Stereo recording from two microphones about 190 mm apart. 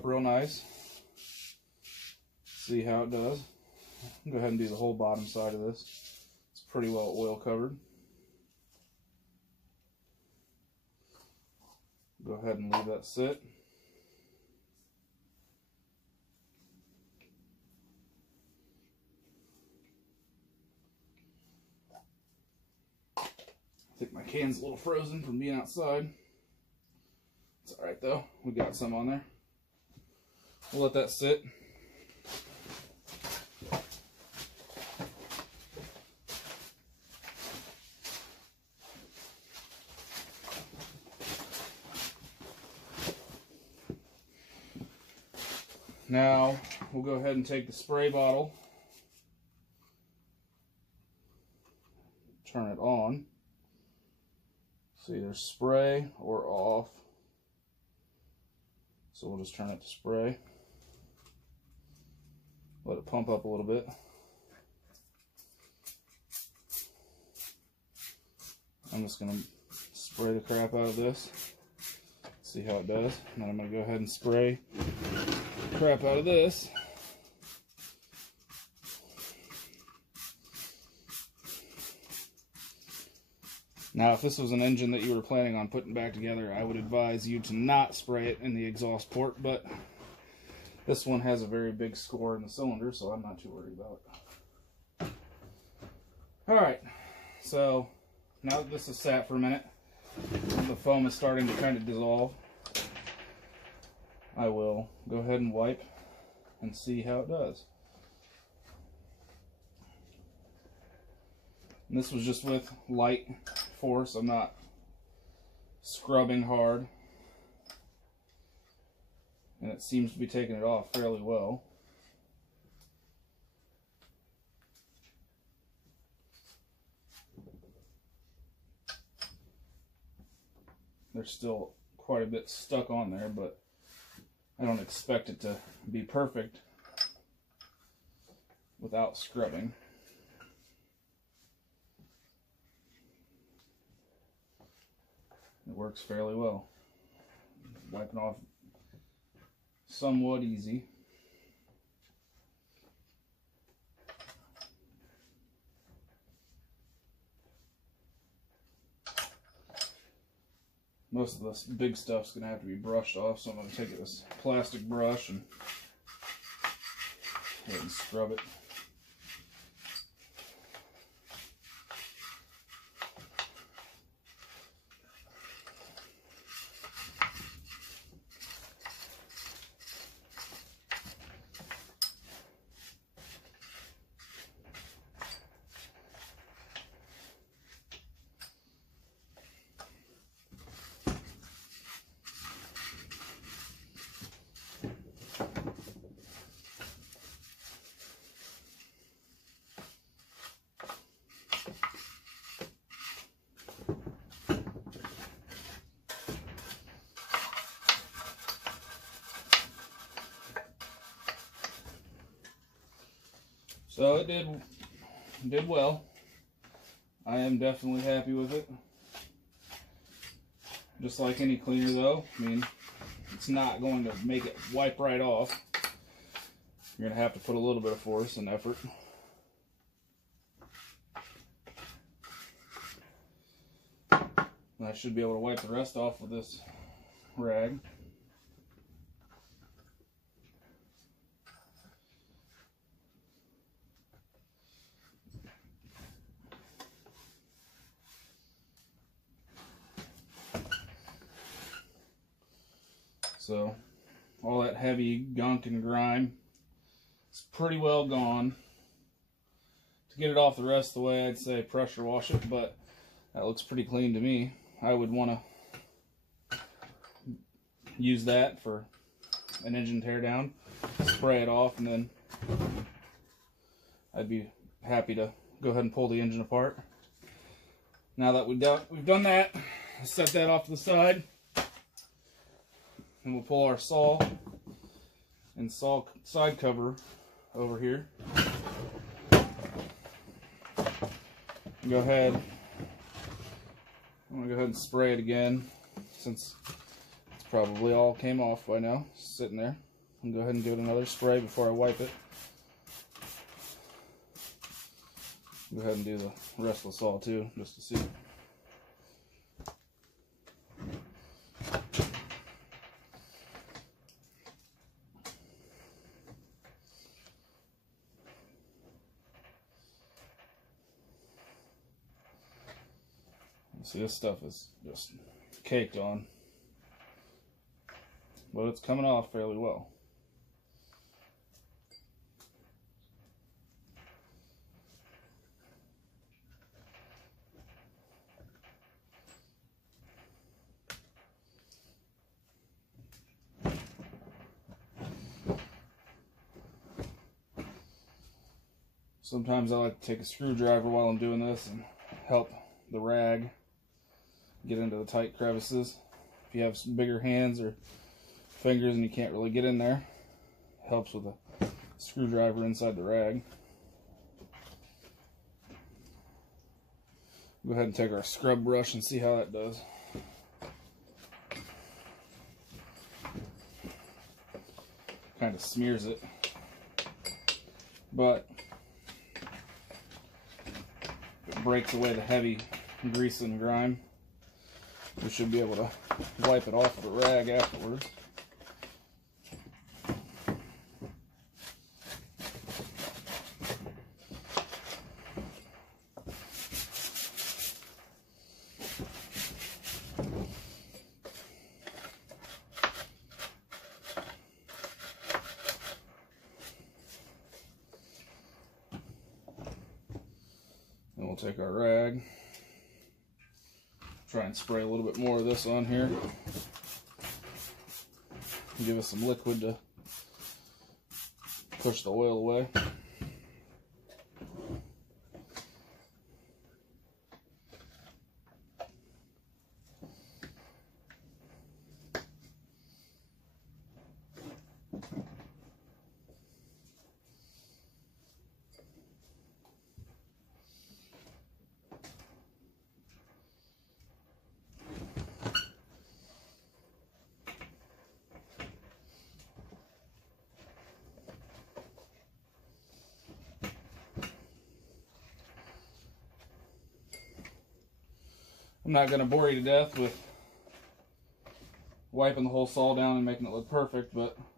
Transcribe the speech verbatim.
real nice. See how it does. Go ahead and do the whole bottom side of this. It's pretty well oil covered. Go ahead and leave that sit. I think my can's a little frozen from being outside. It's alright though, we got some on there. We'll let that sit. Now we'll go ahead and take the spray bottle, turn it on. So either spray or off. So we'll just turn it to spray. Let it pump up a little bit. I'm just going to spray the crap out of this. See how it does. And then I'm going to go ahead and spray the crap out of this. Now, if this was an engine that you were planning on putting back together, I would advise you to not spray it in the exhaust port, but this one has a very big score in the cylinder, so I'm not too worried about it. Alright, so now that this has sat for a minute, the foam is starting to kind of dissolve, I will go ahead and wipe and see how it does. And this was just with light force. I'm not scrubbing hard. And it seems to be taking it off fairly well. There's still quite a bit stuck on there, but I don't expect it to be perfect without scrubbing. It works fairly well. Wiping off somewhat easy. Most of this big stuff's going to have to be brushed off, so I'm going to take this plastic brush and go ahead and scrub it. So it did did well. I am definitely happy with it. Just like any cleaner though, I mean, it's not going to make it wipe right off. You're going to have to put a little bit of force and effort. And I should be able to wipe the rest off with this rag. So all that heavy gunk and grime is pretty well gone. To get it off the rest of the way, I'd say pressure wash it, but that looks pretty clean to me. I would want to use that for an engine teardown, spray it off, and then I'd be happy to go ahead and pull the engine apart. Now that we've done, we've done that, I'll set that off to the side. And we'll pull our saw and saw side cover over here. Go ahead. I'm gonna go ahead and spray it again, since it's probably all came off by now, sitting there. I'm gonna go ahead and give it another spray before I wipe it. Go ahead and do the rest of the saw too, just to see. See, this stuff is just caked on, but it's coming off fairly well. Sometimes I like to take a screwdriver while I'm doing this and help the rag get into the tight crevices. If you have some bigger hands or fingers and you can't really get in there, it helps with a screwdriver inside the rag. Go ahead and take our scrub brush and see how that does. Kind of smears it, but it breaks away the heavy grease and grime. We should be able to wipe it off with a rag afterwards. Then we'll take our rag. Try and spray a little bit more of this on here. Give us some liquid to push the oil away. I'm not going to bore you to death with wiping the whole saw down and making it look perfect, but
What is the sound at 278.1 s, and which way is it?
Speech, 45° left (ahead or behind).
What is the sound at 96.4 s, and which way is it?
Speech, 50° left (ahead or behind).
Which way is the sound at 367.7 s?
55° left (ahead or behind).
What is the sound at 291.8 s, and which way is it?
Speech, 40° left (ahead or behind).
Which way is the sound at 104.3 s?
35° left (ahead or behind).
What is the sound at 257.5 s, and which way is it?
Speech, 35° left (ahead or behind).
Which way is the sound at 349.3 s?
45° left (ahead or behind).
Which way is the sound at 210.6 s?
10° left (ahead or behind).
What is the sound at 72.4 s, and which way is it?
Speech, 50° left (ahead or behind).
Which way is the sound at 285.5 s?
45° left (ahead or behind).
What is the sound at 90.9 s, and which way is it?
Speech, 45° left (ahead or behind).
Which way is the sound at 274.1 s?
55° left (ahead or behind).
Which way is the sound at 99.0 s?
45° left (ahead or behind).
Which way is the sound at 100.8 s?
45° left (ahead or behind).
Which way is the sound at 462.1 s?
45° left (ahead or behind).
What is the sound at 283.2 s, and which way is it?
Speech, 60° left (ahead or behind).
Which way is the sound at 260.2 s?
35° left (ahead or behind).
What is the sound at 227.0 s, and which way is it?
Speech, 45° left (ahead or behind).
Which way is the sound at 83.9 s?
50° left (ahead or behind).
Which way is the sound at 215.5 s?
40° left (ahead or behind).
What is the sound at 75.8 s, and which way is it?
Speech, 50° left (ahead or behind).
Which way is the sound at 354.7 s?
45° left (ahead or behind).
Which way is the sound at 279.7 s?
70° left (ahead or behind).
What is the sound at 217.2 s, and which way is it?
Speech, 40° left (ahead or behind).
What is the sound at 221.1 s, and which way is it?
Speech, 40° left (ahead or behind).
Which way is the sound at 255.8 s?
40° left (ahead or behind).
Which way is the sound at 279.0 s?
45° left (ahead or behind).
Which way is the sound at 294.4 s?
55° left (ahead or behind).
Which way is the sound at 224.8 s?
40° left (ahead or behind).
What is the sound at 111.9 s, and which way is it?
Speech, 45° left (ahead or behind).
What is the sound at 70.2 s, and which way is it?
Speech, 45° left (ahead or behind).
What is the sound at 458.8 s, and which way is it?
Speech, 55° left (ahead or behind).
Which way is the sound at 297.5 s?
50° left (ahead or behind).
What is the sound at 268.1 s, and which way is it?
Speech, 40° left (ahead or behind).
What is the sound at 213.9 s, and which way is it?
Speech, 40° left (ahead or behind).